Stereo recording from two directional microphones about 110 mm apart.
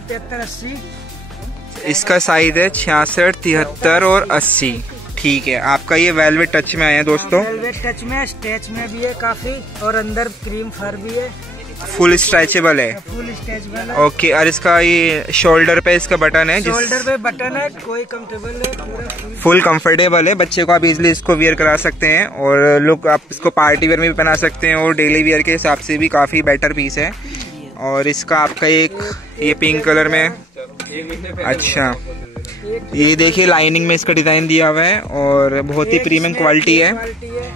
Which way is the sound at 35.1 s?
40° left (ahead or behind).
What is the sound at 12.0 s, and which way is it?
Speech, 10° left (ahead or behind).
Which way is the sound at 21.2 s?
15° left (ahead or behind).